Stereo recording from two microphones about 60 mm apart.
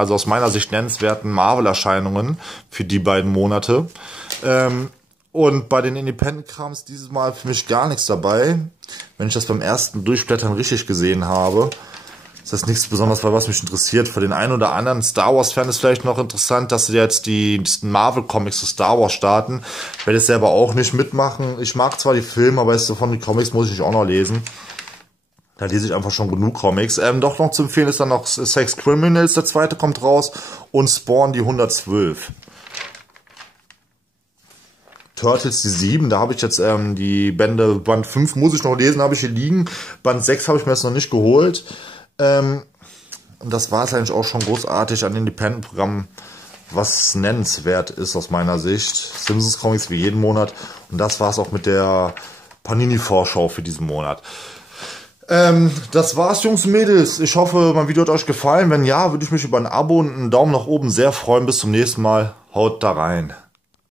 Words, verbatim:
also aus meiner Sicht nennenswerten Marvel-Erscheinungen für die beiden Monate. Ähm, und bei den Independent-Krams dieses Mal für mich gar nichts dabei. Wenn ich das beim ersten Durchblättern richtig gesehen habe, ist das nichts Besonderes, was mich interessiert. Für den einen oder anderen Star Wars-Fan ist vielleicht noch interessant, dass sie jetzt die Marvel-Comics zu Star Wars starten. Ich werde es selber auch nicht mitmachen. Ich mag zwar die Filme, aber ist so von den Comics muss ich nicht auch noch lesen. Da lese ich einfach schon genug Comics. Ähm, doch noch zu empfehlen ist dann noch Sex Criminals, der zweite kommt raus. Und Spawn, die hundertzwölf. Turtles, die sieben, da habe ich jetzt ähm, die Bände, Band fünf muss ich noch lesen, habe ich hier liegen. Band sechs habe ich mir jetzt noch nicht geholt. Ähm, und das war es eigentlich auch schon großartig an Independent-Programmen, was nennenswert ist aus meiner Sicht. Simpsons Comics wie jeden Monat. Und das war es auch mit der Panini-Vorschau für diesen Monat. Ähm, das war's, Jungs und Mädels. Ich hoffe, mein Video hat euch gefallen. Wenn ja, würde ich mich über ein Abo und einen Daumen nach oben sehr freuen. Bis zum nächsten Mal. Haut da rein.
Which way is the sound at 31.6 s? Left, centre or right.
Right.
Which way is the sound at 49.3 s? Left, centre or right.
Left.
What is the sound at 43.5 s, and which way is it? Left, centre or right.
Speech, right.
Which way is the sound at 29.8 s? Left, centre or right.
Right.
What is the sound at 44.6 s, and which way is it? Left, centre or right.
Speech, right.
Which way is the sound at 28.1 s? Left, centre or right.
Centre.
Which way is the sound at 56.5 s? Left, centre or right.
Right.